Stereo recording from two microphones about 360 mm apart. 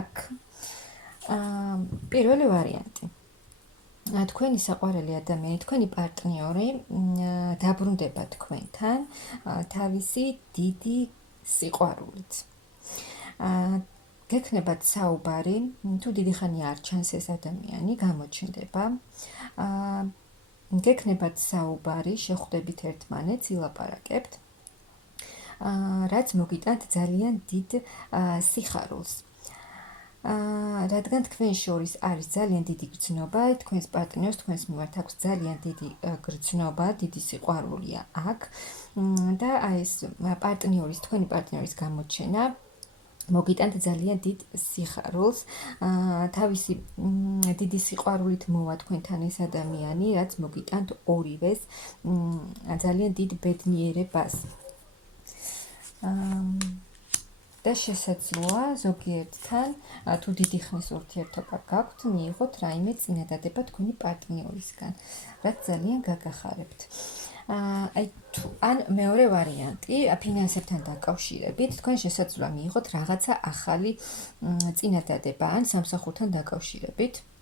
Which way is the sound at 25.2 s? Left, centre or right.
Centre.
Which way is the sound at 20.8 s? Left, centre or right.
Centre.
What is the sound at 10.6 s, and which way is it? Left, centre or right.
Speech, left.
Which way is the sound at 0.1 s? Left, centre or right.
Centre.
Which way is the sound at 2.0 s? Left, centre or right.
Centre.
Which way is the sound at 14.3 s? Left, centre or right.
Centre.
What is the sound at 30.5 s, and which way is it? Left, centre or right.
A woman's voice, centre.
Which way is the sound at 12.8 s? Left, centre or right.
Centre.